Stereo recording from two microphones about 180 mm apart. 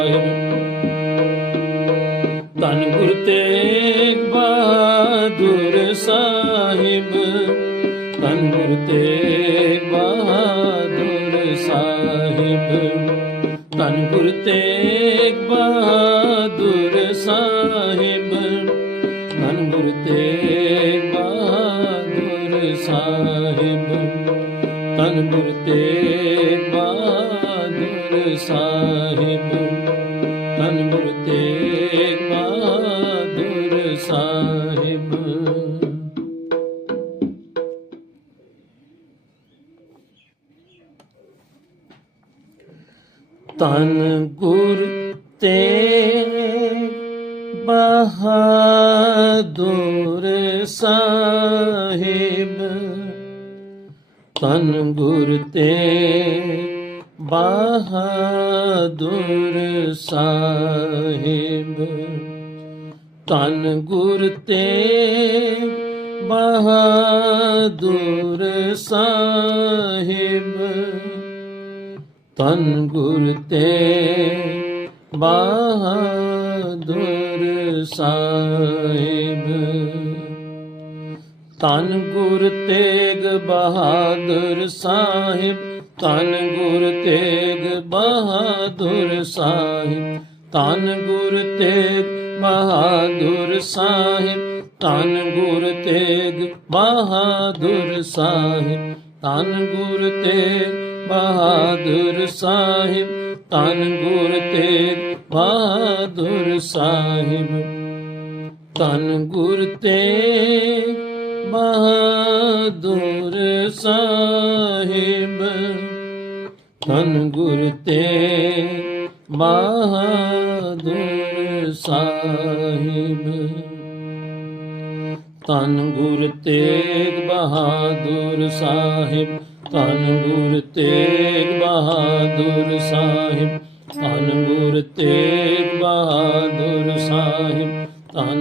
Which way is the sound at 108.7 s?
30° right (ahead or behind).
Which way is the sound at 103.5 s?
25° right (ahead or behind).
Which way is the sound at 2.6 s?
35° right (ahead or behind).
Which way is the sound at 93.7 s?
25° right (ahead or behind).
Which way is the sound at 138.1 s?
30° right (ahead or behind).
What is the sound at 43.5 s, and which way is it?
Mantra, 20° right (ahead or behind).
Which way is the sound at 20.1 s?
30° right (ahead or behind).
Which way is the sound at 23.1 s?
30° right (ahead or behind).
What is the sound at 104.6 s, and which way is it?
Mantra, 25° right (ahead or behind).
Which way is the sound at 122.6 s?
30° right (ahead or behind).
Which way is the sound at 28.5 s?
30° right (ahead or behind).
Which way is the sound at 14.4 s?
30° right (ahead or behind).